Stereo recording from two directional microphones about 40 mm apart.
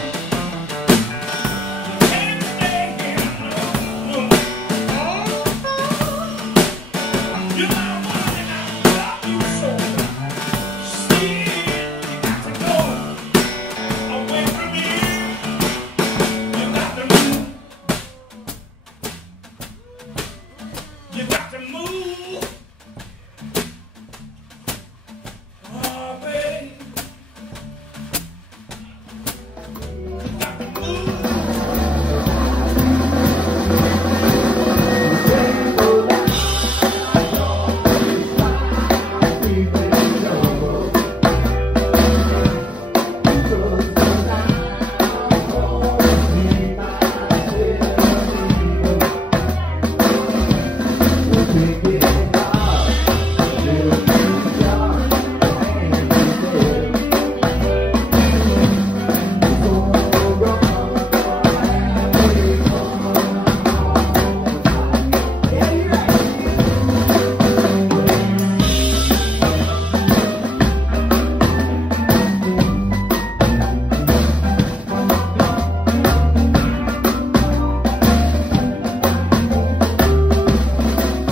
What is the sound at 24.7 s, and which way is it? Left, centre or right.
Music, centre.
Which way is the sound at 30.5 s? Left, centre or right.
Right.